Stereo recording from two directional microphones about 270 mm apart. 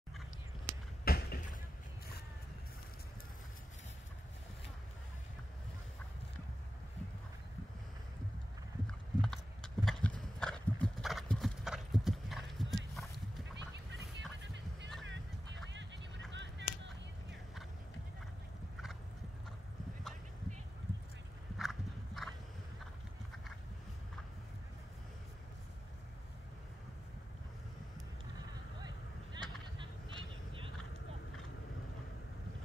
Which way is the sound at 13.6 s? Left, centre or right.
Right.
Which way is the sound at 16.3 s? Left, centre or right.
Right.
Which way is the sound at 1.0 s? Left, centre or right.
Left.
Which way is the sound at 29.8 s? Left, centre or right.
Centre.